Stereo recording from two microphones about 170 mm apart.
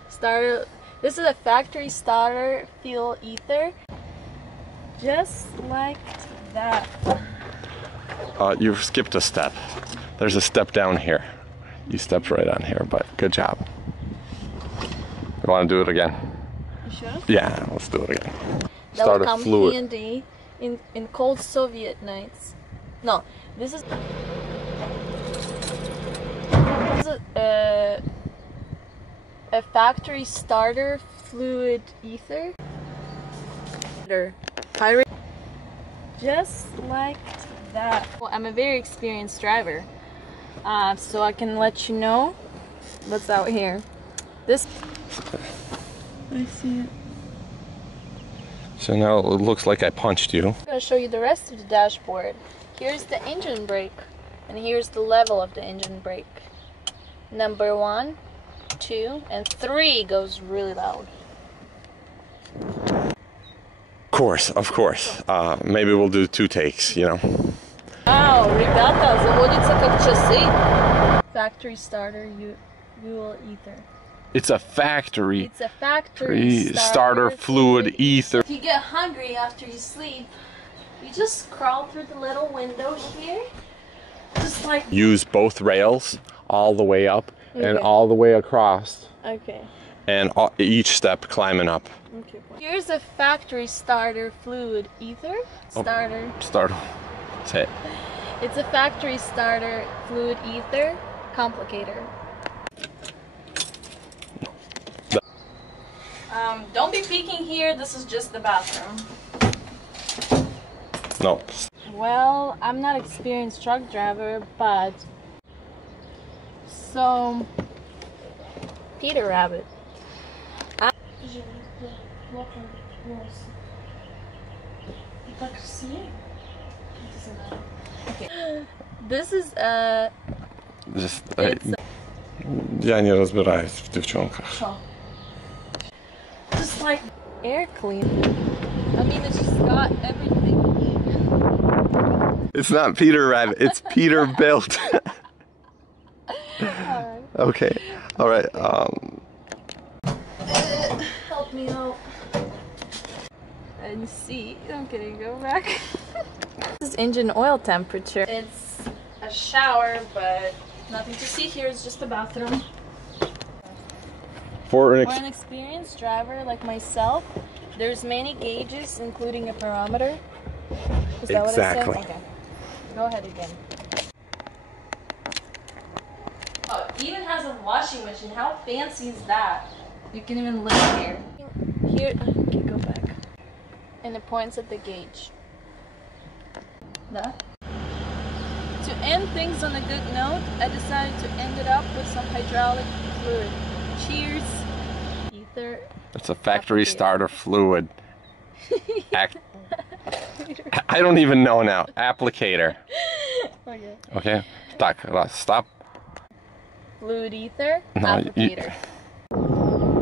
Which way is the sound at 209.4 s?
45° left (ahead or behind).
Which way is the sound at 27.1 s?
5° right (ahead or behind).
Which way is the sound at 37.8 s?
Centre (ahead or behind).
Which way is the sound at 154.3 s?
Centre (ahead or behind).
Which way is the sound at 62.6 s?
40° right (ahead or behind).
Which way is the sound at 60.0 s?
Centre (ahead or behind).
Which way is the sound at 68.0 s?
50° right (ahead or behind).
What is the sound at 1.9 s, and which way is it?
Speech, 10° right (ahead or behind).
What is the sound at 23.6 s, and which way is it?
Speech, 10° right (ahead or behind).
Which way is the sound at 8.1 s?
Centre (ahead or behind).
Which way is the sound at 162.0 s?
5° left (ahead or behind).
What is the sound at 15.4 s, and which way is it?
Speech, 5° right (ahead or behind).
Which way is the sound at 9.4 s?
Centre (ahead or behind).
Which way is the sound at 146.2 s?
Centre (ahead or behind).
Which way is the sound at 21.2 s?
5° right (ahead or behind).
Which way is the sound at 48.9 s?
Centre (ahead or behind).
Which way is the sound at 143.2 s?
Centre (ahead or behind).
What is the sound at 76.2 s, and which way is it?
Speech, centre (ahead or behind).